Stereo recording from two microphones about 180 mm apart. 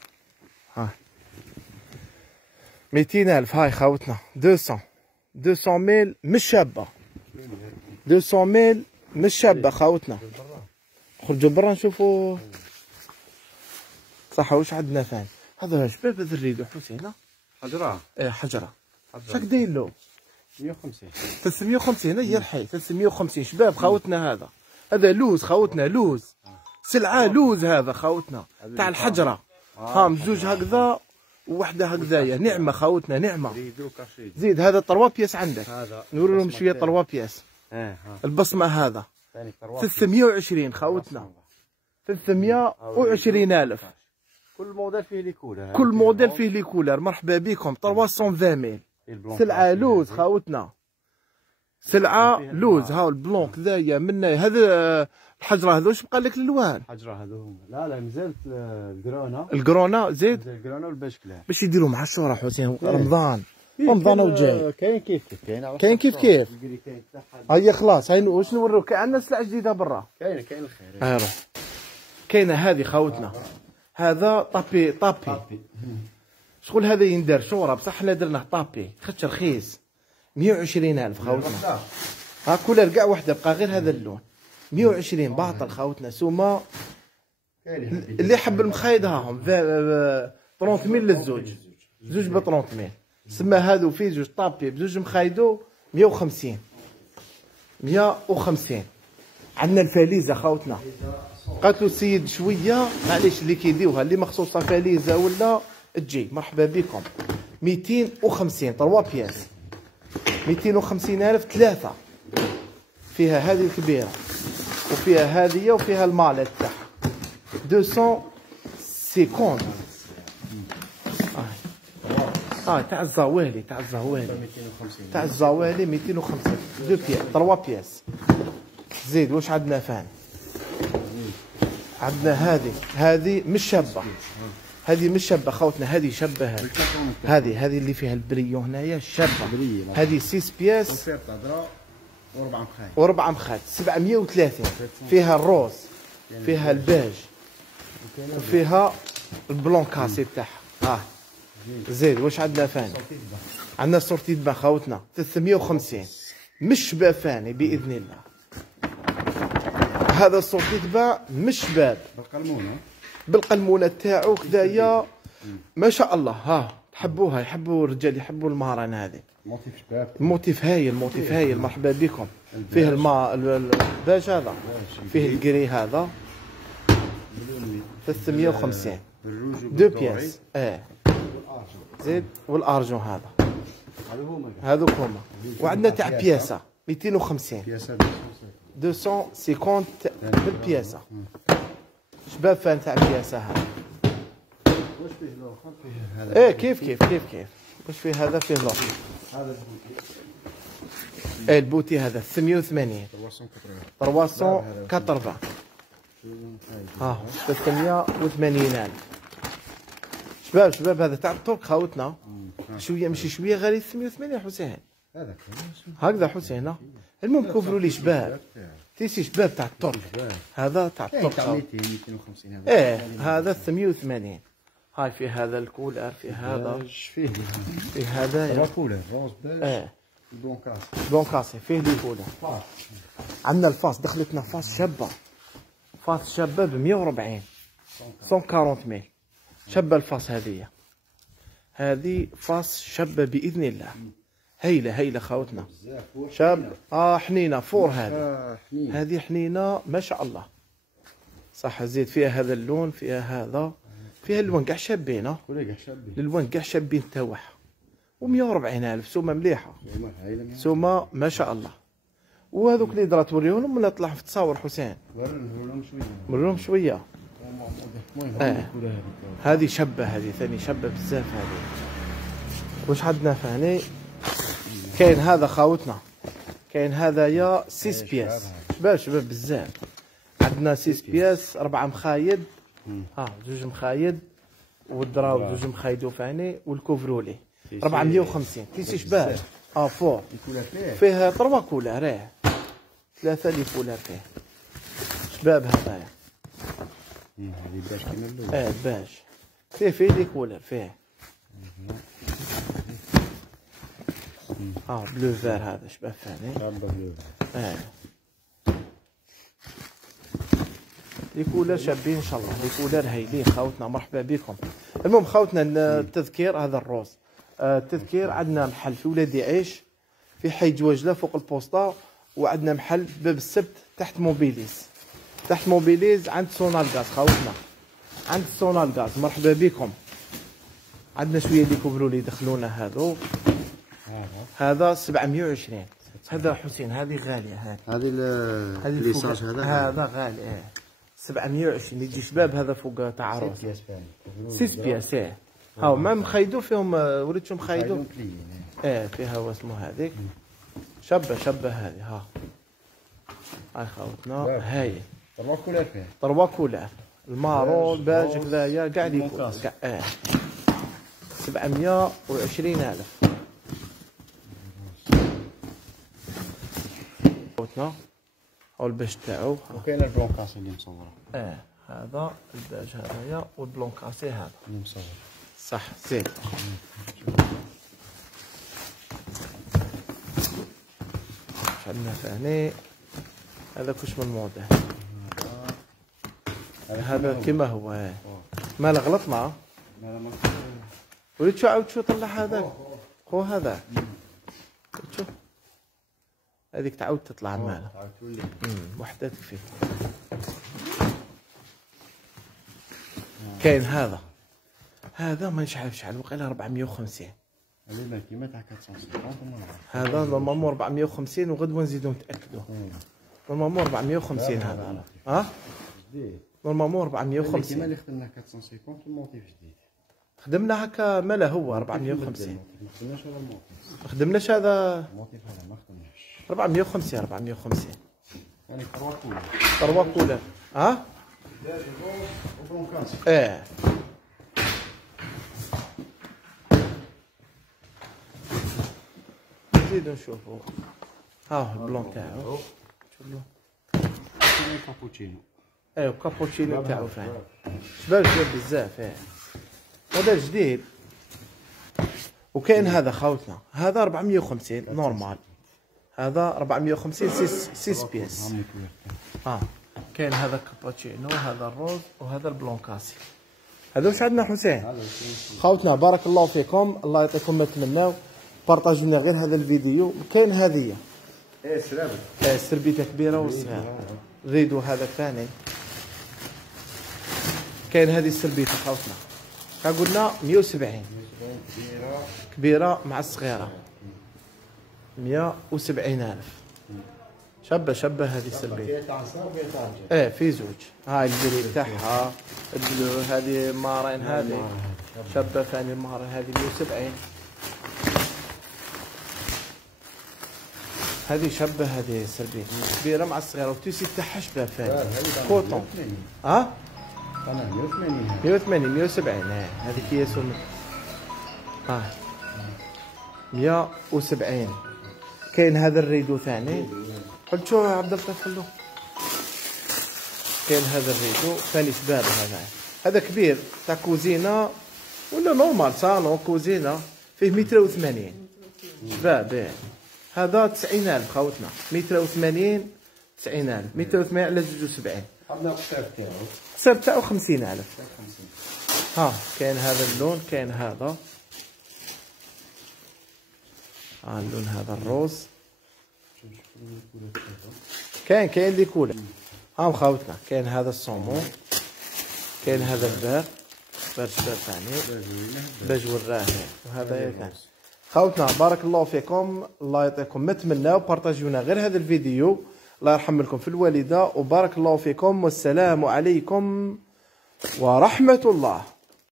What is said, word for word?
مئتين ألف هاي خوتنا دوسون دوسون ميل مش شابة دوسون ميل مش شابة خوتنا. خرجوا برا نشوفوا صح وش عندنا ثاني. هذا شباب الريدو حسين حجرة ايه حجرة شاك داير له مئة وخمسين ثلاثمئة وخمسين هي الحي ثلاثمئة وخمسين شباب خوتنا. هذا هذا لوز خوتنا لوز سلعة لوز هذا خوتنا تاع الحجرة ها مزوج هكذا ووحده هكذايا نعمة خوتنا نعمة. زيد هذا طروا بياس عندك نوري لهم شوية طروا بياس البصمة هذا ثلاثمئة وعشرين خوتنا ثلاثمئة وعشرين ألف. كل موديل فيه لي كولر كل موديل فيه لي كولر. مرحبا بكم ثلاثمئة وعشرين سلعة لوز خوتنا سلعة لوز. هاو البلون كذايا منا هذا الحجرة هذو واش بقى لك الالوان؟ الحجرة هذو لا لا مازالت الكرونا الكرونا زيد الكرونا والبشكلان باش يديروا مع الشهرة حسين رمضان رمضان وجاي كاين كيف كيف كاين كاين كيف كيف هيا خلاص. هاي واش نوريو كاين عندنا سلعة جديدة برا كاينة كاين الخير. هاي روح كاينة هذه خوتنا هذا طابي طابي شغل هذا يندار شورى بصح حنا درناه طابي خاطر رخيص مئة وعشرين ألف خوتنا. ها كولر كاع وحده بقى غير هذا اللون مئة وعشرين باطل خوتنا. سوما اللي يحب المخايد هاهم ثلاثين ميل للزوج زوج ب ثلاثين ميل سما هذو فيه زوج طابي بزوج مخايدو مئة وخمسين مئة وخمسين. عندنا الفاليزه خوتنا قالت له السيد شويه معليش اللي كيديوها اللي مخصوصه فاليزه ولا تجي. مرحبا بكم مئتين وخمسين طروا بياس مئتين وخمسين ألف ثلاثة. فيها هذه الكبيرة وفيها هذه وفيها المالت تاعها مئتين وخمسين. اه تاع الزوالي تاع الزوالي تاع الزوالي مئتين وخمسين دو بياس طروا بياس. زيد واش عندنا ثاني؟ عندنا هذه هذه مش شابة هذه مش شابة خوتنا هذه شابة هذه هذه هذه اللي فيها البريو هنايا شابة هذه ستة بياس وربع مخات وربع مخات سبعمئة وثلاثين. فيها الروز فيها الباج وفيها البلون كاسي تاعها. اه زيد واش عندنا ثاني؟ عندنا سورتي دبا خوتنا ثلاثمئة وخمسين مش شباب ثاني باذن الله. هذا السورتي دبا مش شباب بالقلمونه بالقلمونه تاعو كذايا ما شاء الله. ها تحبوها يحبوا الرجال يحبوا المهران هذه موتيف شباب موتيف هايل موتيف هايل. مرحبا بكم. فيه الماء الباج هذا فيه الكري هذا ثلاثمئة وخمسين دو بياس. اه زيد والارجون هذا هذوك هما. وعندنا تاع بياسه مئتين وخمسين مئتين وخمسين بالبياسه شباب فان تاع بياسه هذا. واش فيه الاخر؟ فيه هذا ايه كيف كيف كيف كيف واش فيه هذا؟ فيه الاخر هذا البوتي ايه البوتي هذا ثلاثمئة وثمانين ثلاثمئة وثمانين ها ثلاثمئة وثمانين ألف. شباب شباب هذا تاع الترك خوتنا شويه ماشي شويه غير ثلاثمئة وثمانين حسين هذا هكذا حسين. المهم كفروا لي شباب تيسي شباب تاع الترك هذا تاع الترك تاع مئتين وخمسين هذا ايه هذا ثلاثمئة وثمانين. هاي في هذا الكولر في هذا فيه في هذا كولر روز باج ايه بون كاسي بون كاسي فيه لي كولر. عندنا الفاس دخلتنا فاس شابه فاس شابه ب مئة وأربعين مئة وأربعين ميل شابه الفاس هذه هذه فاس شابه باذن الله. هيله هيله خوتنا شاب اه حنينه فور هذه هذه حنينه ما شاء الله صح. زيد فيها هذا اللون فيها هذا فيها اللون كاع شابين الالوان كاع شابين تاعها و140 ألف سومه مليحه سومه ما شاء الله. وهذوك اللي درا توريهم ولا طلع في التصاور حسين؟ وريهم شويه وريهم شويه. اه هذه شابه هذه ثاني شابه بزاف هذه. واش عندنا ثاني؟ كاين هذا خاوتنا كاين هذايا ستة بياس شباب شباب بزاف. عندنا ستة بياس أربعة مخايد ها زوج مخايد والدراو زوج مخايد وفاني والكوفرولي أربعمئة وخمسين كيسي شباب اه فوق فيه طروا كولار اه ثلاثة لي كولار فيه شباب هذايا اه باج C'est fait des couleurs, fait. اه بلو فير هذا شبه فهمي بلو اه لي كولر شابين ان شاء الله، لي كولر هايلين خاوتنا، مرحبا بكم. المهم خاوتنا التذكير هذا الروز، آه التذكير عندنا محل في ولادي عيش في حي جواجله فوق البوسطه، وعندنا محل باب السبت تحت موبيليز، تحت موبيليز عند سونال غاز خاوتنا، عند سونال غاز. مرحبا بكم. عندنا شويه اللي كبروا اللي دخلونا هذو، هذا سبعمية وعشرين. هذا حسين هذه غاليه، هذه هذه الليساج هذا هذا غالي اه سبعمية وعشرين يجي شباب. هذا فوق تاع عروس ست بياس اه هاو ما مخيدو فيهم، وريتشو مخيدو اه فيها واسمو هذيك شبه شبه هذه ها هاي خاوتنا هاي طروا كولار فيها طروا كولار المارون الباج كذايا كاع لي كولار كاع اه سبعمية وعشرين ألف. خوتنا هاو الباج تاعو، وكاين البلونكاسي اللي مصوره اه هذا الباج هذايا والبلونكاسي هذا اللي مصور صح. زيد عندنا ثاني هذا كلش من الموديل هذا كيما هو اه ما غلط معاه. وليت شو عاود شو طلع هذاك خو هذا شوف هذيك تعاود تطلع ماله وحده تكفي. كاين هذا هذا مانيش عارف شحال وقيله أربعمية وخمسين. هذا كيما تاع هذا نورمالمون أربعمية وخمسين وغدوه نزيدو نتاكدوا. نورمالمون أربعمية وخمسين هذا ها نورمالمون أربعمية وخمسين. كيما اللي خدمنا أربعمية وخمسين الموتيف جديد خدمنا هكا مالا هو أربعمية وخمسين. ما خدمناش هذا الموتيف، ما خدمناش هذا الموتيف هذا ما خدمناش. أربعمية وخمسين أربعمية وخمسين يعني تروا كولر تروا كولر ها وبلونكاسي اه نزيدو نشوفو ها البلون تاعو شوفو كابوتشينو اه الكابوتشينو تاعو فاهم شباب شباب بزاف اه هذا جديد. وكاين هذا خاوتنا هذا أربعمية وخمسين نورمال، هذا أربعمية وخمسين سيس سيس بيس اه كاين هذا كابوتشينو هذا الروز وهذا البلونكاسي. هذا واش عندنا حسين خاوتنا بارك الله فيكم، الله يعطيكم ما تمناو. بارطاجيو لنا غير هذا الفيديو. كاين هذه ايه سرابه ايه سربيته كبيره وصغيره ريدو هذا ثاني. كاين هذه السربيته خاوتنا كا قلنا مية وسبعين كبيره كبيره مع الصغيره مية وسبعين ألف. شبه شبه هذه السربيته ايه في زوج. هاي الجري تاعها البلو هذه مارين هذه شبه ثاني المارين هذه مية وسبعين. هذه شبه هذه السربيته كبيره مع الصغيره والتيسي تاعها شبه ثاني كوطون ها انا مية وثمانين مية وثمانين مية وسبعين اه هذيك هي سومت اه مية وسبعين. كاين هذا الريدو ثاني قلت شو عبد اللطيف خلو. كاين هذا الريدو ثاني شباب هذا هذا كبير تاع كوزينه ولا نورمال صالون كوزينه فيه متر وثمانين شباب اه هذا تسعين ألف خاوتنا متر وثمانين تسعين ألف متر وثمانين على زوج وسبعين. عندنا القصير تاعو القصير تاعو خمسين ألف. ها كاين هذا اللون كاين هذا ها اللون هذا الروز كاين كاين لي كولر ها خاوتنا. كاين هذا الصومون كاين هذا البير بير شباب ثاني باج وراه وهذا ثاني. خاوتنا بارك الله فيكم، الله يعطيكم ما تمناو. بارطاجيونا غير هذا الفيديو، الله يرحم لكم في الوالده، وبارك الله فيكم والسلام عليكم ورحمه الله.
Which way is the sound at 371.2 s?
10° right (ahead or behind).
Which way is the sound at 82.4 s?
Centre (ahead or behind).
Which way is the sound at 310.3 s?
20° left (ahead or behind).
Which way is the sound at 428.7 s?
55° left (ahead or behind).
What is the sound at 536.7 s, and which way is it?
Speech, 10° left (ahead or behind).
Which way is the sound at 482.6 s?
Centre (ahead or behind).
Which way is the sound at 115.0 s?
5° right (ahead or behind).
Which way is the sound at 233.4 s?
20° left (ahead or behind).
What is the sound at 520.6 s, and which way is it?
Speech, centre (ahead or behind).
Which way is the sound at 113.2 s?
Centre (ahead or behind).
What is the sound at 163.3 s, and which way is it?
Speech, centre (ahead or behind).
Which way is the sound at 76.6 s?
10° right (ahead or behind).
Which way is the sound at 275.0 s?
Centre (ahead or behind).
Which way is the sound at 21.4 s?
15° right (ahead or behind).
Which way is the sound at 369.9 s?
50° left (ahead or behind).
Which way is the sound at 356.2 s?
5° right (ahead or behind).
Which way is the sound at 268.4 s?
Centre (ahead or behind).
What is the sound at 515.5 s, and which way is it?
A man's voice, 15° left (ahead or behind).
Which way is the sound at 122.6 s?
10° right (ahead or behind).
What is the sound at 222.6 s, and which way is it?
Speech, centre (ahead or behind).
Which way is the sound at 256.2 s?
Centre (ahead or behind).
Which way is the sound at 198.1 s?
10° left (ahead or behind).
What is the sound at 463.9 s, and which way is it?
Speech, 15° left (ahead or behind).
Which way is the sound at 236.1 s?
10° left (ahead or behind).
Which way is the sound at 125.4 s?
5° right (ahead or behind).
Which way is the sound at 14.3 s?
35° left (ahead or behind).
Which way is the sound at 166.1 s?
Centre (ahead or behind).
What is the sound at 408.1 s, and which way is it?
Speech, 45° left (ahead or behind).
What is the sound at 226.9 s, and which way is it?
Speech, 55° left (ahead or behind).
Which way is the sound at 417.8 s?
55° left (ahead or behind).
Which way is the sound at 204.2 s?
Centre (ahead or behind).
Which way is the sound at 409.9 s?
Centre (ahead or behind).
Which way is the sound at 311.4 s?
Centre (ahead or behind).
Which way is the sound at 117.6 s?
5° right (ahead or behind).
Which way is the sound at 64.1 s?
35° left (ahead or behind).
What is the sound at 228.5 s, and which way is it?
Speech, 70° left (ahead or behind).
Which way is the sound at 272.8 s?
Centre (ahead or behind).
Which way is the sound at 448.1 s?
Centre (ahead or behind).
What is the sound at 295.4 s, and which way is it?
Speech, centre (ahead or behind).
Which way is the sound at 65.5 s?
Centre (ahead or behind).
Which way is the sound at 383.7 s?
Centre (ahead or behind).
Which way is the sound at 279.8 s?
15° left (ahead or behind).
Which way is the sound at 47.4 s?
15° right (ahead or behind).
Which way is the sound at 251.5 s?
Centre (ahead or behind).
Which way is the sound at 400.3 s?
15° left (ahead or behind).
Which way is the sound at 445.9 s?
10° right (ahead or behind).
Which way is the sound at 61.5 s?
15° left (ahead or behind).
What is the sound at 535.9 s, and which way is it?
Speech, 40° left (ahead or behind).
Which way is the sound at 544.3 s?
Centre (ahead or behind).